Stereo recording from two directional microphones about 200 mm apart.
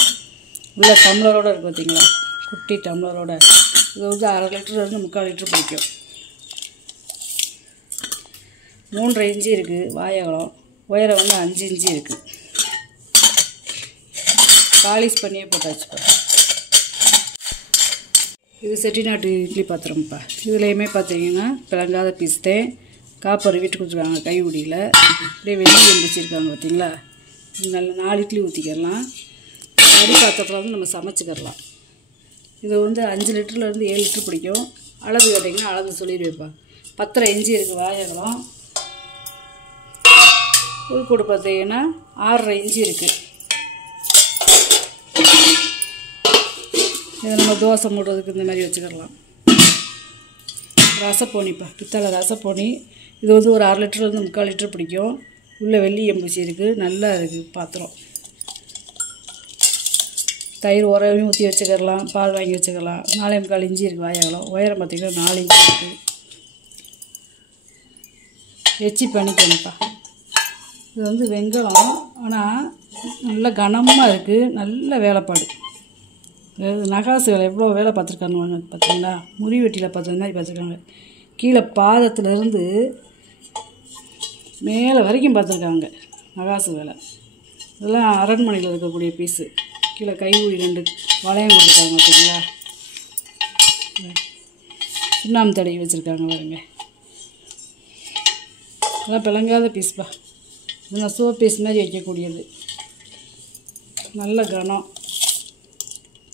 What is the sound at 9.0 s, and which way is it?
Cutlery, 55° right (ahead or behind).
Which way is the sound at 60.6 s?
55° right (ahead or behind).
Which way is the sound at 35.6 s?
50° right (ahead or behind).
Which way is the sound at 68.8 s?
50° right (ahead or behind).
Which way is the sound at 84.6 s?
55° right (ahead or behind).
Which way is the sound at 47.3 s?
60° right (ahead or behind).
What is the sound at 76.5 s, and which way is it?
Speech, 55° right (ahead or behind).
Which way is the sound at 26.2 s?
60° right (ahead or behind).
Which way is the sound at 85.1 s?
55° right (ahead or behind).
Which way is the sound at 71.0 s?
50° right (ahead or behind).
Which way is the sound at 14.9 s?
55° right (ahead or behind).